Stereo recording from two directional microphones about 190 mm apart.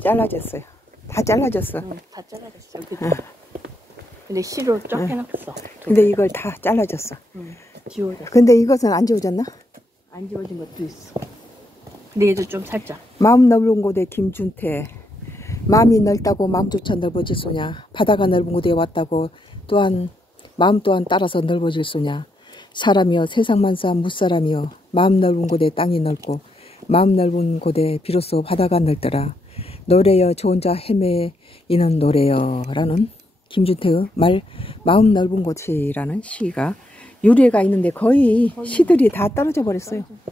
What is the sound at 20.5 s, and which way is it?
A woman's voice, 25° left (ahead or behind).